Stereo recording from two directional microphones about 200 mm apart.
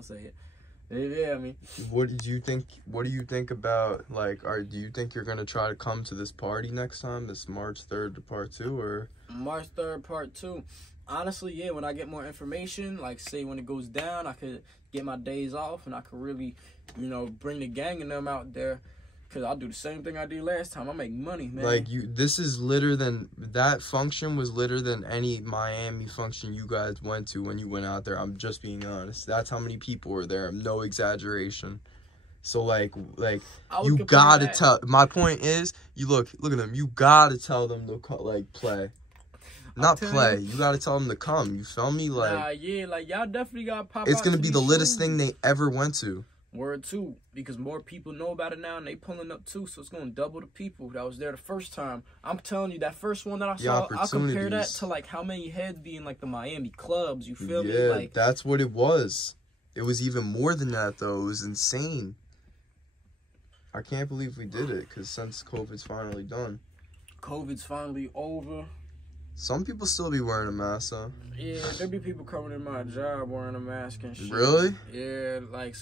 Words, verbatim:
say it. Yeah, I mean, what did you think? What do you think about, like, are do you think you're gonna try to come to this party next time, this March third part two, or March third part two? Honestly, yeah. When I get more information, like, say when it goes down, I could get my days off and I could really, you know, bring the gang and them out there. Cause I'll do the same thing I did last time. I make money, man. Like you, this is litter than that function was litter than any Miami function you guys went to when you went out there. I'm just being honest. That's how many people were there. No exaggeration. So like, like you gotta tell. My point is, you look, look at them. You gotta tell them to like play, not play. You, you gotta tell them to come. You feel me? Like, nah, yeah, like y'all definitely gotta pop. It's gonna be the littest thing they ever went to. Word too, because more people know about it now and they pulling up too, so it's gonna double the people that was there the first time. I'm telling you, that first one that I saw, I compare that to like how many heads be in like the Miami clubs. You feel yeah, me? Yeah, like, that's what it was. It was even more than that though. It was insane. I can't believe we did it because since COVID's finally done. COVID's finally over. Some people still be wearing a mask, though. Yeah, there be people coming in my job wearing a mask and shit. Really? Yeah, like.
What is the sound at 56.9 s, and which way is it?
Speech, centre (ahead or behind).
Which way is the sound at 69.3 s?
20° left (ahead or behind).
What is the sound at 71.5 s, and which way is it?
Speech, 25° left (ahead or behind).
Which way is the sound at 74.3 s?
20° left (ahead or behind).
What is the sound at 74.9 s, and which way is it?
Speech, centre (ahead or behind).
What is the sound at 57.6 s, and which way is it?
Speech, 25° left (ahead or behind).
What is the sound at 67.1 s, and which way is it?
Speech, centre (ahead or behind).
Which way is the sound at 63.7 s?
20° left (ahead or behind).